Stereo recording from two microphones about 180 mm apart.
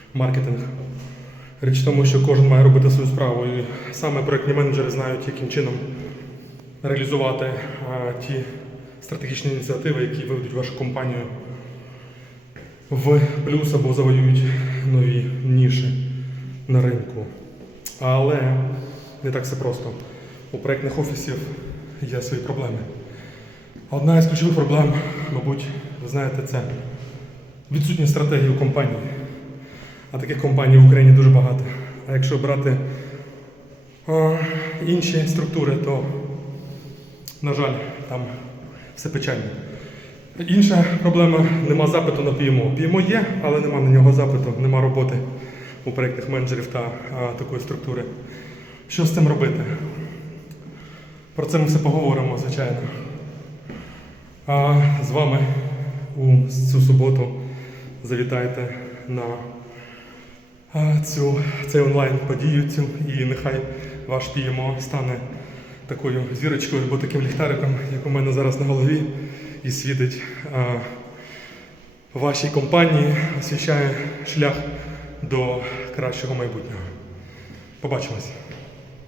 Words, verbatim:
Маркетинг. Річ в тому, що кожен має робити свою справу. І саме проєктні менеджери знають, яким чином реалізувати а, ті стратегічні ініціативи, які виведуть вашу компанію в плюс або завоюють нові ніші на ринку. Але не так все просто. У проєктних офісів є свої проблеми. Одна із ключових проблем, мабуть, ви знаєте, це відсутність стратегії у компанії. А таких компаній в Україні дуже багато. А якщо брати а, інші структури, то, на жаль, там все печально. Інша проблема – нема запиту на пі ем о. пі ем о є, але нема на нього запиту, нема роботи у проєктних менеджерів та а, такої структури. Що з цим робити? Про це ми все поговоримо, звичайно. А з вами у цю суботу завітайте на цю, цю онлайн-подію цю, і нехай ваш пі ем о стане такою зірочкою або таким ліхтариком, як у мене зараз на голові, і світить а, вашій компанії, освіщає шлях до кращого майбутнього. Побачимось!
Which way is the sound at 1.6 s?
10° left (ahead or behind).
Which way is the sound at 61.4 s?
10° left (ahead or behind).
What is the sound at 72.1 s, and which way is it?
Speech, 5° left (ahead or behind).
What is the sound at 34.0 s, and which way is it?
A man's voice, 15° left (ahead or behind).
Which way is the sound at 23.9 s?
10° left (ahead or behind).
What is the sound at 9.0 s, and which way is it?
A man's voice, 10° left (ahead or behind).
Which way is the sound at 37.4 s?
10° left (ahead or behind).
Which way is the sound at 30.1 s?
15° left (ahead or behind).